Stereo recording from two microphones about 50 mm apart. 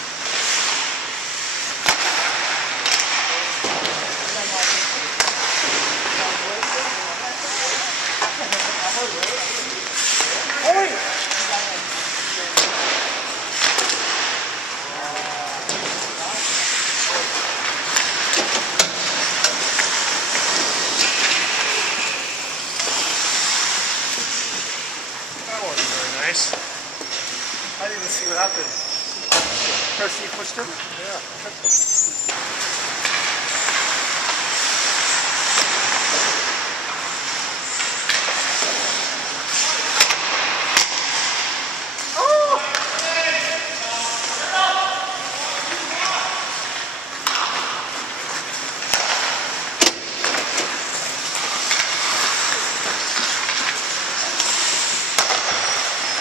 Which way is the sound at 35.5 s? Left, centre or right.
Centre.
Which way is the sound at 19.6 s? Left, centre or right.
Centre.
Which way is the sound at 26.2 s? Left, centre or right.
Centre.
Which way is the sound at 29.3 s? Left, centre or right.
Left.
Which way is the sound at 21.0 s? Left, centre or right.
Centre.